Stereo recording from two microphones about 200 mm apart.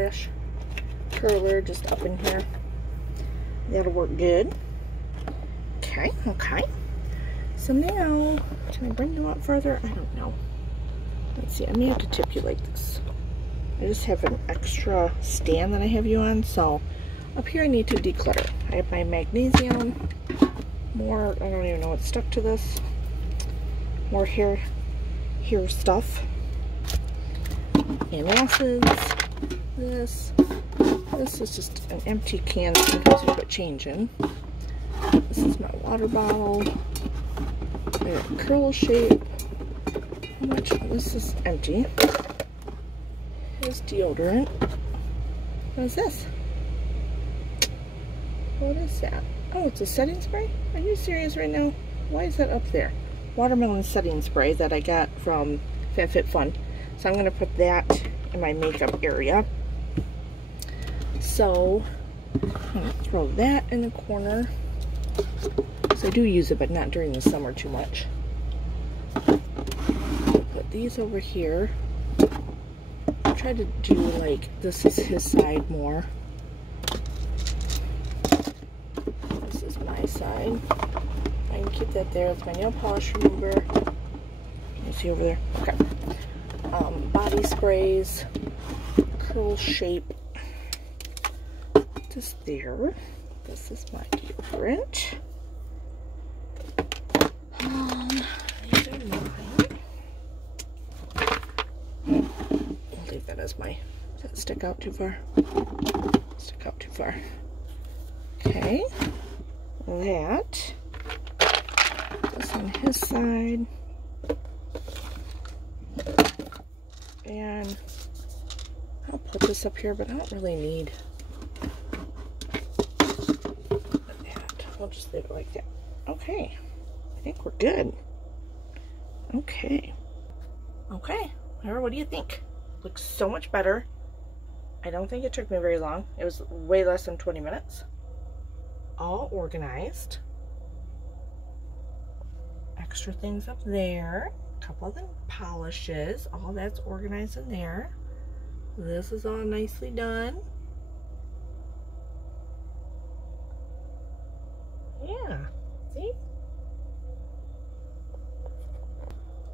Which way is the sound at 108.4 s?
50° left (ahead or behind).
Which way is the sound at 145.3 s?
Centre (ahead or behind).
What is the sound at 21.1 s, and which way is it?
Speech, 45° left (ahead or behind).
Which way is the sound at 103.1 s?
45° left (ahead or behind).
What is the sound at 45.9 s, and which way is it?
Speech, 50° left (ahead or behind).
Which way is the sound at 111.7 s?
25° left (ahead or behind).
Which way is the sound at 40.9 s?
50° left (ahead or behind).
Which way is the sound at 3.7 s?
40° left (ahead or behind).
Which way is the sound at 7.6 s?
40° left (ahead or behind).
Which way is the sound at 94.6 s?
45° left (ahead or behind).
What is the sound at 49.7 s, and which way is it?
Speech, 50° left (ahead or behind).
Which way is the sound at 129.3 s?
45° left (ahead or behind).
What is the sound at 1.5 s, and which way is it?
A woman's voice, 40° left (ahead or behind).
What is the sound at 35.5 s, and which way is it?
Speech, 45° left (ahead or behind).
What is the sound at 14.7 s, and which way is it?
A woman's voice, 35° left (ahead or behind).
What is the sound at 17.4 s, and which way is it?
Speech, 50° left (ahead or behind).